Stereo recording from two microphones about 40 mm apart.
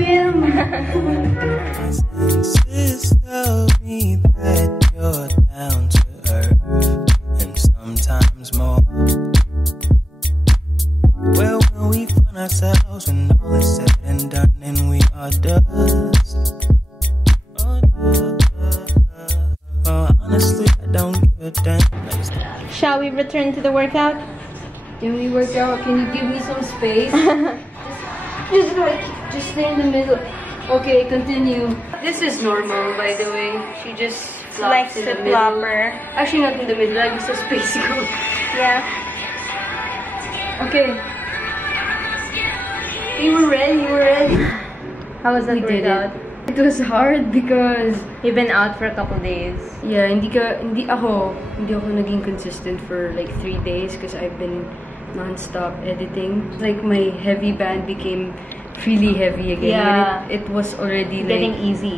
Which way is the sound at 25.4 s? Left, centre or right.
Left.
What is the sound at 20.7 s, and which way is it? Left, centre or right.
Music, centre.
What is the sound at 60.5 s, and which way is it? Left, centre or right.
Speech, left.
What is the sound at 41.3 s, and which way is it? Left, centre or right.
Music, left.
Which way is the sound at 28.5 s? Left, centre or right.
Left.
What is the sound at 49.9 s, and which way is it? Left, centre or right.
Speech, left.